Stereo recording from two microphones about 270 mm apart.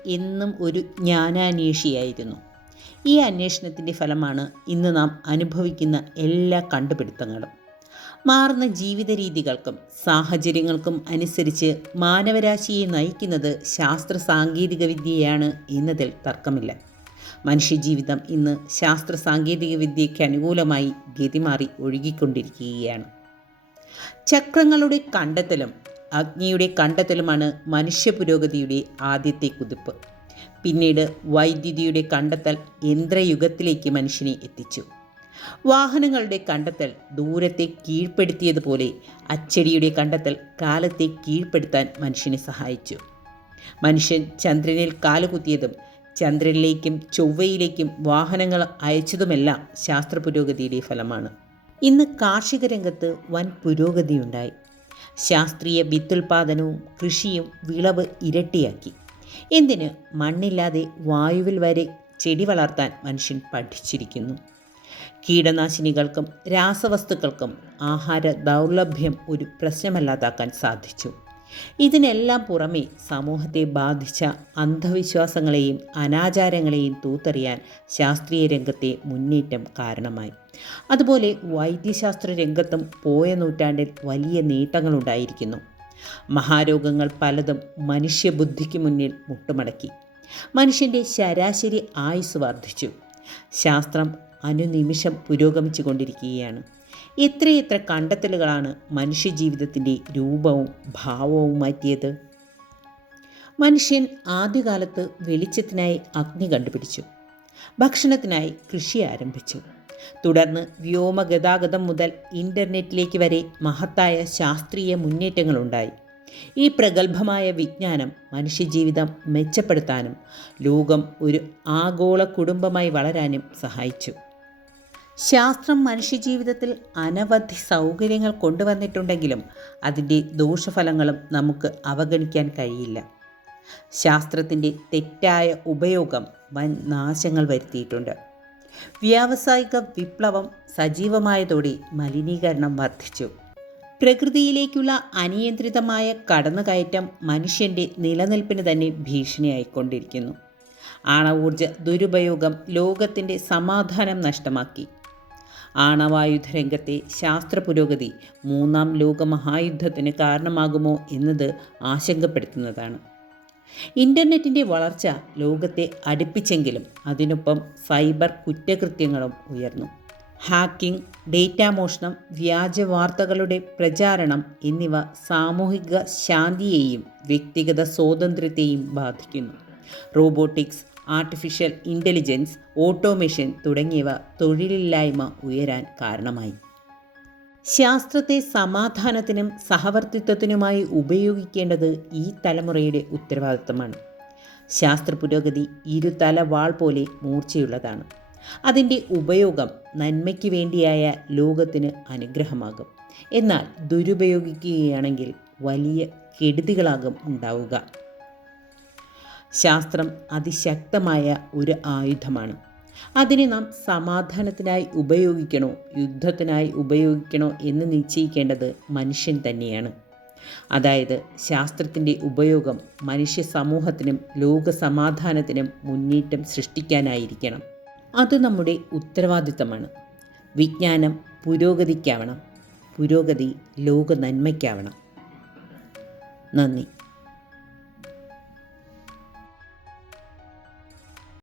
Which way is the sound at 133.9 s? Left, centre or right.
Centre.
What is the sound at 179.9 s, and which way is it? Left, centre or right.
Speech, centre.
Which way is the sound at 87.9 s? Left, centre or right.
Centre.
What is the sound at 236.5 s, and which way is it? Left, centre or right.
Speech, centre.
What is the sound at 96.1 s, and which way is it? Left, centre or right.
Speech, centre.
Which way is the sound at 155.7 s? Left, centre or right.
Centre.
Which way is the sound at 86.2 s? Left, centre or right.
Centre.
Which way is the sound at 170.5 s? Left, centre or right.
Centre.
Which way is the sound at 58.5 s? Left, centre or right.
Centre.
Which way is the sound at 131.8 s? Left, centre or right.
Centre.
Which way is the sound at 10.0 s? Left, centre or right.
Centre.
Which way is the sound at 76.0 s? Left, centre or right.
Centre.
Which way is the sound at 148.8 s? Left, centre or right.
Centre.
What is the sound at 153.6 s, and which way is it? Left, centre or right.
Speech, centre.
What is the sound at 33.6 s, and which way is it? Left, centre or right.
Speech, centre.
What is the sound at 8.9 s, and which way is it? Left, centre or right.
Speech, centre.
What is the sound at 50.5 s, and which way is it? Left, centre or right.
Speech, centre.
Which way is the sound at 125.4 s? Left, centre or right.
Centre.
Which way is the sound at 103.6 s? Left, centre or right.
Centre.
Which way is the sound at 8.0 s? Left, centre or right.
Centre.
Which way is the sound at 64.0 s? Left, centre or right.
Centre.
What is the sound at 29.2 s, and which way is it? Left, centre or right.
Speech, centre.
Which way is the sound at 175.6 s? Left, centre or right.
Centre.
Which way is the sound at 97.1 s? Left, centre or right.
Centre.